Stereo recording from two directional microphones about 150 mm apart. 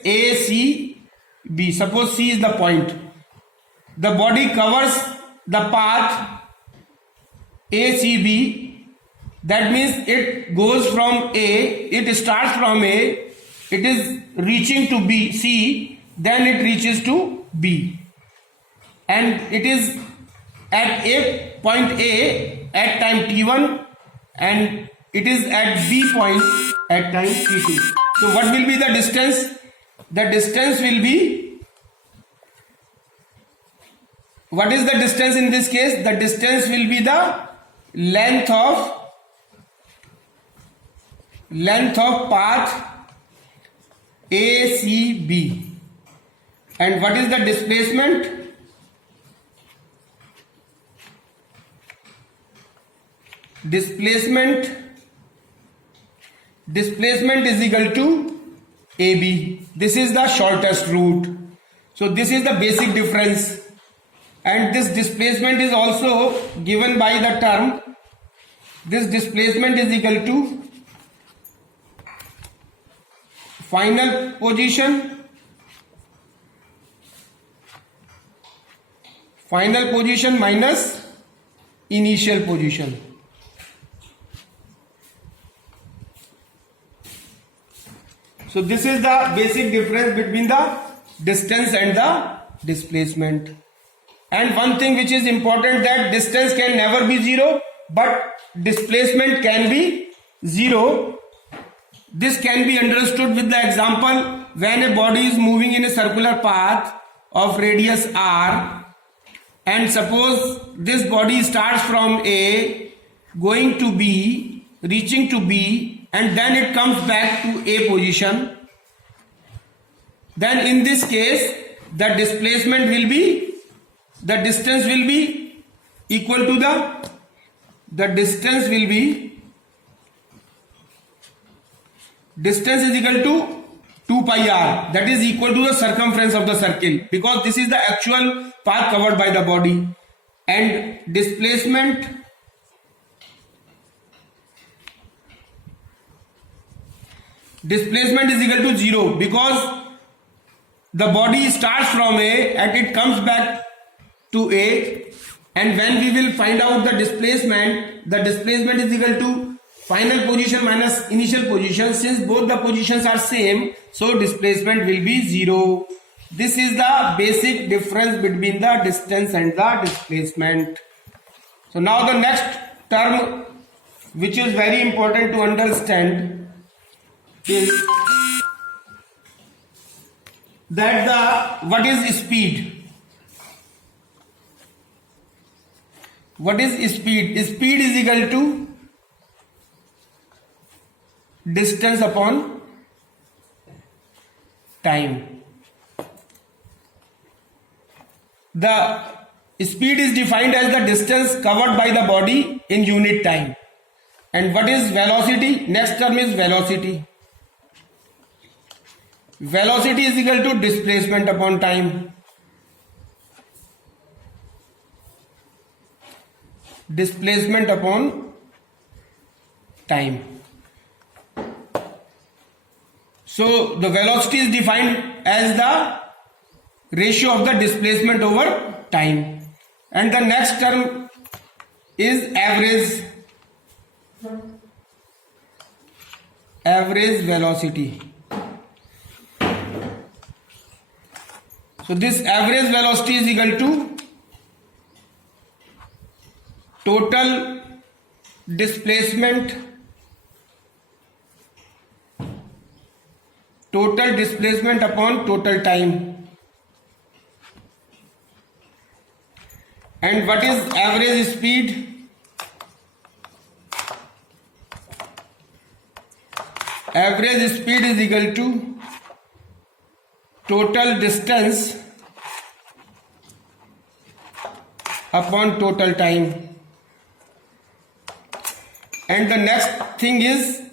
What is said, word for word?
A, C, B. Suppose C is the point. The body covers the path A, C, B. That means it goes from A, it starts from A, it is reaching to B, C, then it reaches to B. And it is at A, point A at time T one, and it is at B point at time T two. So what will be the distance? The distance will be, what is the distance in this case? The distance will be the length of length of path A C B. And what is the displacement? Displacement displacement is equal to A B. This is the shortest route. So this is the basic difference. And this displacement is also given by the term. This displacement is equal to final position final position minus initial position. So this is the basic difference between the distance and the displacement. And one thing which is important, that distance can never be zero, but displacement can be zero. This can be understood with the example when a body is moving in a circular path of radius r, and suppose this body starts from A, going to B, reaching to B, and then it comes back to A position. Then in this case the displacement will be, the distance will be equal to the, the distance will be, distance is equal to two pi r, that is equal to the circumference of the circle, because this is the actual path covered by the body. And displacement displacement is equal to zero, because the body starts from A and it comes back to A, and when we will find out the displacement, the displacement is equal to final position minus initial position. Since both the positions are same, so displacement will be zero. This is the basic difference between the distance and the displacement. So now the next term which is very important to understand is that the what is speed. What is speed? Speed is equal to distance upon time. The speed is defined as the distance covered by the body in unit time. And what is velocity? Next term is velocity. Velocity is equal to displacement upon time. Displacement upon time. So the velocity is defined as the ratio of the displacement over time. And the next term is average. Average velocity. So this average velocity is equal to total displacement total displacement upon total time. And what is average speed? Average speed is equal to total distance upon total time. And the next thing is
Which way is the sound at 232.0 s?
90° right.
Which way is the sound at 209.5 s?
90° right.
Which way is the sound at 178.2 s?
90° left.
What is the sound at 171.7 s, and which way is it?
Speech, 90° right.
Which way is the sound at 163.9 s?
90° right.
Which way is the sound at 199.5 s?
90° right.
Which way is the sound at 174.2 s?
90° right.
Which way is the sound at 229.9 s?
90° right.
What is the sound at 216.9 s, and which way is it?
A man's voice, 90° right.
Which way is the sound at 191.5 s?
90° right.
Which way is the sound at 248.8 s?
90° right.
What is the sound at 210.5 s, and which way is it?
A man's voice, 90° right.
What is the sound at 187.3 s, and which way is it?
A man's voice, 90° right.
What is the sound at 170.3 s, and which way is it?
Speech, 90° right.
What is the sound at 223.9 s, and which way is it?
A man's voice, 90° right.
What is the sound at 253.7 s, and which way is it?
A man's voice, 90° right.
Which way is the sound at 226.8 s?
90° right.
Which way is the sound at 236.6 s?
90° right.